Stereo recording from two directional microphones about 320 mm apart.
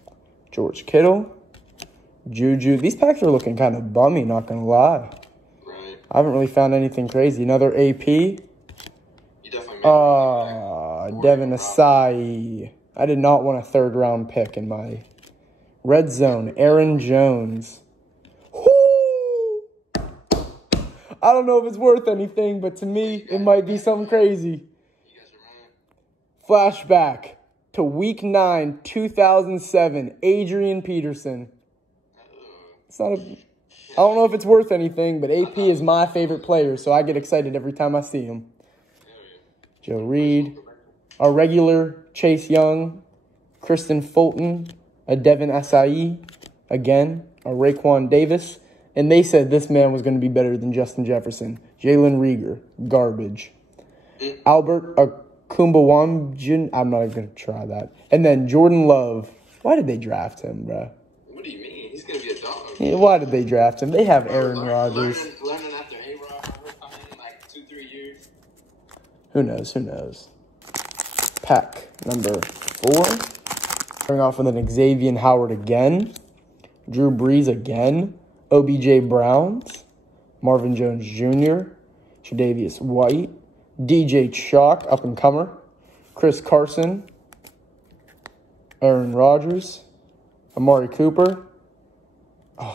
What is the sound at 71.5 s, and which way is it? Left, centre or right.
Speech, centre.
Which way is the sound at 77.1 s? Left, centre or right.
Centre.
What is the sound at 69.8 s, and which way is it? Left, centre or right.
Speech, centre.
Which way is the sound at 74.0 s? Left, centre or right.
Centre.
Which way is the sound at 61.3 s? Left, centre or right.
Left.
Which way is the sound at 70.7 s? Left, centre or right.
Centre.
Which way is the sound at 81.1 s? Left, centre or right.
Centre.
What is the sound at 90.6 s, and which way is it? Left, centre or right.
Speech, centre.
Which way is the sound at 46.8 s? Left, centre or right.
Centre.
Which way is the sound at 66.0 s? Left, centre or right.
Left.